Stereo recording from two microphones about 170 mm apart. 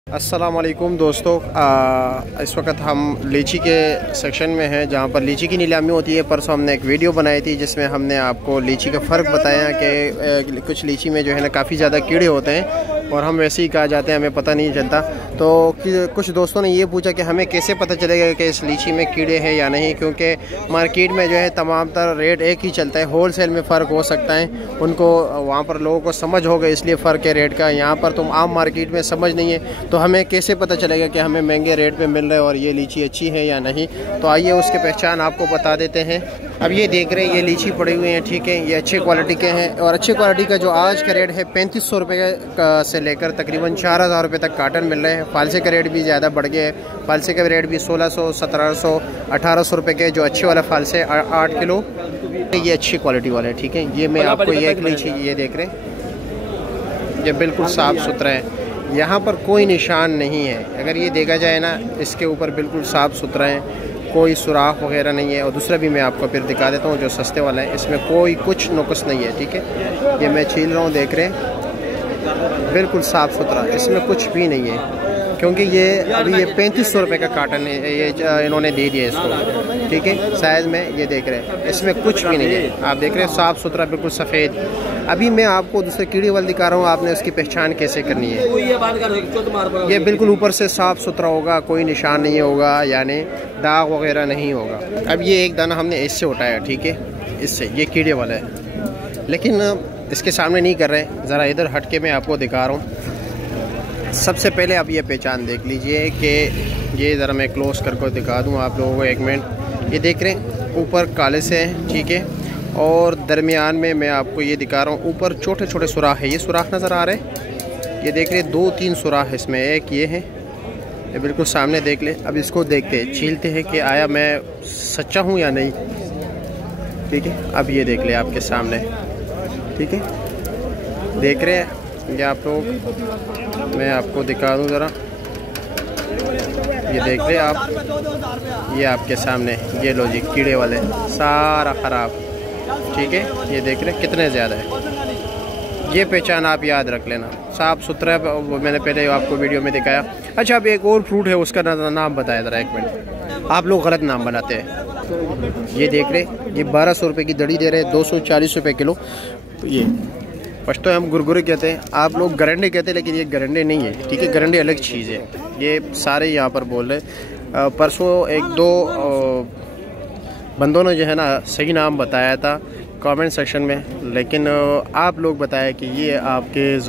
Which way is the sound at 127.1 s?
15° left (ahead or behind).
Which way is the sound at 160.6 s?
5° left (ahead or behind).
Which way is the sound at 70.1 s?
15° left (ahead or behind).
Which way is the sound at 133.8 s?
5° left (ahead or behind).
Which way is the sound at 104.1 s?
10° left (ahead or behind).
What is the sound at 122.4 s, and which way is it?
Speech, 20° left (ahead or behind).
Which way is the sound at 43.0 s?
15° left (ahead or behind).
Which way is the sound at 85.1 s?
15° left (ahead or behind).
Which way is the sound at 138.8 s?
5° left (ahead or behind).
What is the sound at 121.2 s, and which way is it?
Speech, 5° left (ahead or behind).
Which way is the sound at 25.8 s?
5° left (ahead or behind).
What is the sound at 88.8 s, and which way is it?
A man's voice, 25° right (ahead or behind).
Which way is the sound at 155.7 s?
10° left (ahead or behind).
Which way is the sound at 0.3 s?
5° left (ahead or behind).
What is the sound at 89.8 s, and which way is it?
Speech, 10° left (ahead or behind).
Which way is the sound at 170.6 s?
15° left (ahead or behind).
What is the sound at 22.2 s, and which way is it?
Speech, 20° left (ahead or behind).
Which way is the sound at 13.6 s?
10° left (ahead or behind).